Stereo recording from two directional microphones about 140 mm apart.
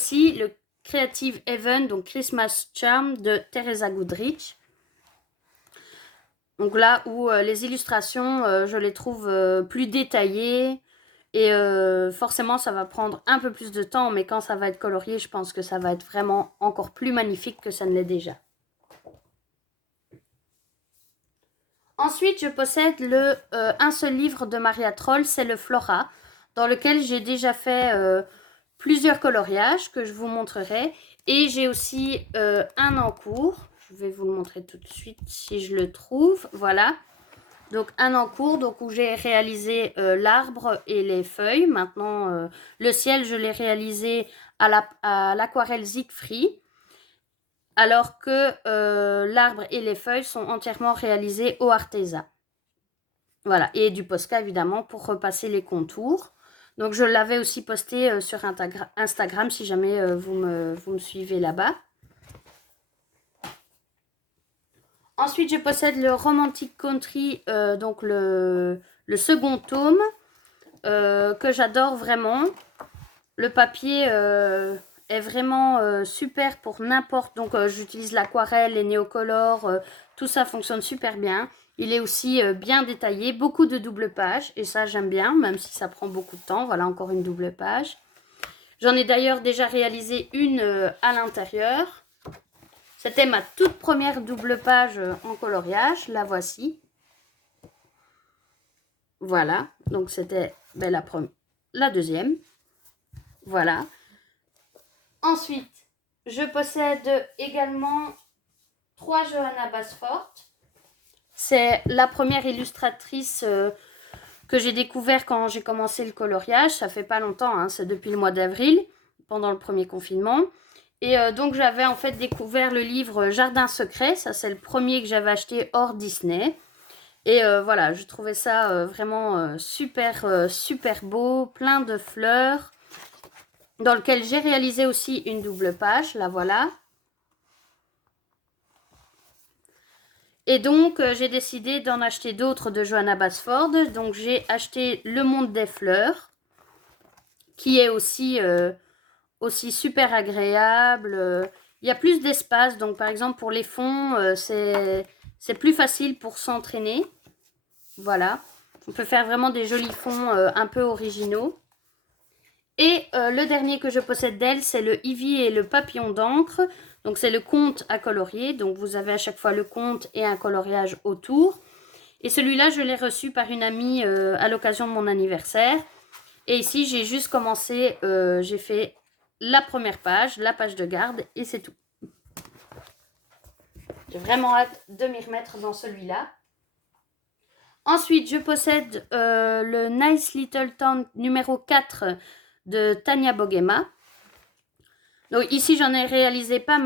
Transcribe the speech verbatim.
Ici, le Creative Heaven, donc Christmas Charm de Teresa Goodrich. Donc là où euh, les illustrations, euh, je les trouve euh, plus détaillées. Et euh, forcément, ça va prendre un peu plus de temps. Mais quand ça va être colorié, je pense que ça va être vraiment encore plus magnifique que ça ne l'est déjà. Ensuite, je possède le, euh, un seul livre de Maria Troll, c'est le Flora, dans lequel j'ai déjà fait euh, plusieurs coloriages que je vous montrerai. Et j'ai aussi euh, un en cours. Je vais vous le montrer tout de suite si je le trouve. Voilà. Donc un en cours donc, où j'ai réalisé euh, l'arbre et les feuilles. Maintenant, euh, le ciel, je l'ai réalisé à l'aquarelle la, Siegfried. Alors que euh, l'arbre et les feuilles sont entièrement réalisés au Arteza. Voilà, et du Posca évidemment pour repasser les contours. Donc je l'avais aussi posté euh, sur Instagram si jamais euh, vous, me, vous me suivez là-bas. Ensuite je possède le Romantic Country, euh, donc le, le second tome, euh, que j'adore vraiment. Le papier... Euh, est vraiment euh, super pour n'importe, donc euh, j'utilise l'aquarelle, les néocolores, euh, tout ça fonctionne super bien. Il est aussi euh, bien détaillé, beaucoup de double pages et ça j'aime bien, même si ça prend beaucoup de temps. Voilà encore une double page. J'en ai d'ailleurs déjà réalisé une euh, à l'intérieur. C'était ma toute première double page euh, en coloriage, la voici. Voilà, donc c'était ben, la, la deuxième. Voilà. Ensuite, je possède également trois Johanna Basfort. C'est la première illustratrice euh, que j'ai découvert quand j'ai commencé le coloriage. Ça fait pas longtemps, hein, c'est depuis le mois d'avril, pendant le premier confinement. Et euh, donc j'avais en fait découvert le livre Jardin secret. Ça c'est le premier que j'avais acheté hors Disney. Et euh, voilà, je trouvais ça euh, vraiment euh, super, euh, super beau, plein de fleurs. Dans lequel j'ai réalisé aussi une double page, la voilà. Et donc, euh, j'ai décidé d'en acheter d'autres de Johanna Basford. Donc, j'ai acheté Le Monde des Fleurs, qui est aussi, euh, aussi super agréable. Il y a plus d'espace, donc par exemple, pour les fonds, euh, c'est plus facile pour s'entraîner. Voilà. On peut faire vraiment des jolis fonds euh, un peu originaux. Et euh, le dernier que je possède d'elle, c'est le Ivy et le papillon d'encre. Donc c'est le conte à colorier. Donc vous avez à chaque fois le conte et un coloriage autour. Et celui-là, je l'ai reçu par une amie euh, à l'occasion de mon anniversaire. Et ici, j'ai juste commencé, euh, j'ai fait la première page, la page de garde et c'est tout. J'ai vraiment hâte de m'y remettre dans celui-là. Ensuite, je possède euh, le Nice Little Town numéro quatre de Tania Bogema. Donc ici, j'en ai réalisé pas mal.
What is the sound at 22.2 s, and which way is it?
Speech, 60° left (ahead or behind).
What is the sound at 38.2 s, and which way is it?
Speech, 55° left (ahead or behind).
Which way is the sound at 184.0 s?
30° left (ahead or behind).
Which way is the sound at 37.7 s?
25° left (ahead or behind).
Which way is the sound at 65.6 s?
40° left (ahead or behind).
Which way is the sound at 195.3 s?
35° left (ahead or behind).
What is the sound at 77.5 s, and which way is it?
Speech, 35° left (ahead or behind).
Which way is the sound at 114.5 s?
40° left (ahead or behind).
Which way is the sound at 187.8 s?
50° left (ahead or behind).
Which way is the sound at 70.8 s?
40° left (ahead or behind).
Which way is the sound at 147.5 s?
35° left (ahead or behind).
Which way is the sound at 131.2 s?
35° left (ahead or behind).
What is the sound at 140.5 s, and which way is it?
Speech, 35° left (ahead or behind).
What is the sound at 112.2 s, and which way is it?
Speech, 40° left (ahead or behind).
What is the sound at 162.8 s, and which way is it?
A woman's voice, 45° left (ahead or behind).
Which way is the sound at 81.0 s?
25° left (ahead or behind).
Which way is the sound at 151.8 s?
35° left (ahead or behind).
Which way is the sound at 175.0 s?
45° left (ahead or behind).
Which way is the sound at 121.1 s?
55° left (ahead or behind).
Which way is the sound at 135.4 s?
25° left (ahead or behind).